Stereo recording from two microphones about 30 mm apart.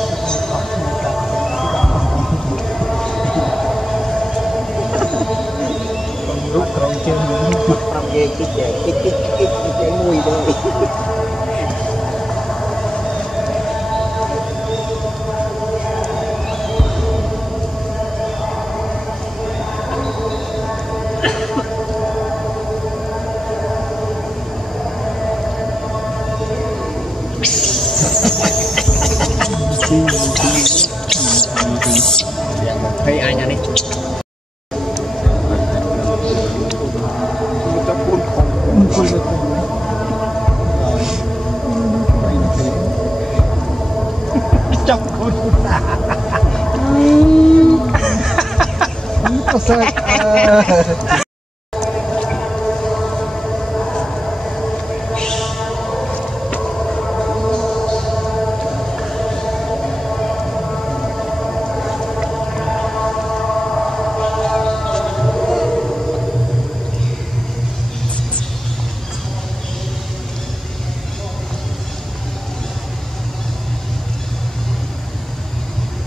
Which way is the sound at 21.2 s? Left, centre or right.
Centre.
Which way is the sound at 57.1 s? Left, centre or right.
Centre.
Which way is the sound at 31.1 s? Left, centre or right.
Centre.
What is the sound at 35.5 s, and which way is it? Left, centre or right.
Music, centre.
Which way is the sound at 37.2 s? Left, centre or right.
Centre.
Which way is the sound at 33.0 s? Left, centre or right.
Left.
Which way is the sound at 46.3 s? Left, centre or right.
Centre.